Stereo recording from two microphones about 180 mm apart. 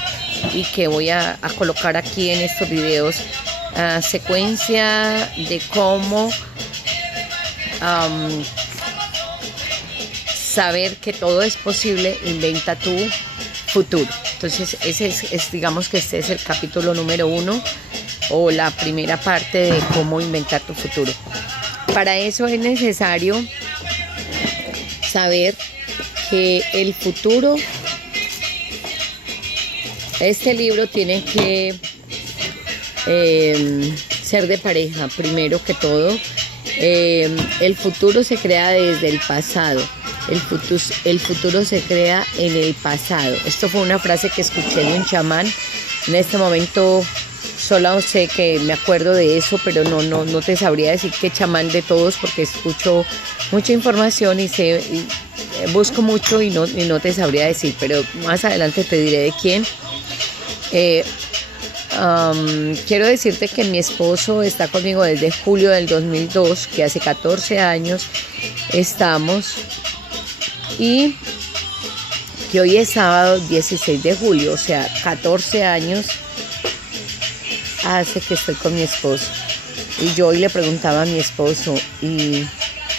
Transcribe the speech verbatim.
y que voy a, a colocar aquí en estos videos. Uh, secuencia de cómo um, saber que todo es posible, inventa tu futuro. Entonces ese es, es digamos que este es el capítulo número uno, o la primera parte de cómo inventar tu futuro. Para eso es necesario saber que el futuro, este libro tiene que eh, ser de pareja primero que todo. Eh, el futuro se crea desde el pasado. El futuro, el futuro se crea en el pasado. Esto fue una frase que escuché de un chamán. En este momento solo sé que me acuerdo de eso, pero no, no, no te sabría decir qué chamán de todos, porque escucho mucha información y, sé, y busco mucho y no, y no te sabría decir, pero más adelante te diré de quién. Eh, um, quiero decirte que mi esposo está conmigo desde julio del dos mil dos, que hace catorce años estamos, y que hoy es sábado dieciséis de julio, o sea, catorce años hace que estoy con mi esposo. Y yo hoy le preguntaba a mi esposo, y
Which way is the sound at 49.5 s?
25° right (ahead or behind).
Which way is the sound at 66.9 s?
20° right (ahead or behind).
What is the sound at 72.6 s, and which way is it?
Speech, 10° right (ahead or behind).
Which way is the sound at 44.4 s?
10° right (ahead or behind).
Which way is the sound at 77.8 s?
10° right (ahead or behind).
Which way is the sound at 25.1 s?
30° right (ahead or behind).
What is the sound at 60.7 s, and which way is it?
Speech, centre (ahead or behind).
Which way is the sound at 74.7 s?
20° right (ahead or behind).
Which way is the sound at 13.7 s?
Centre (ahead or behind).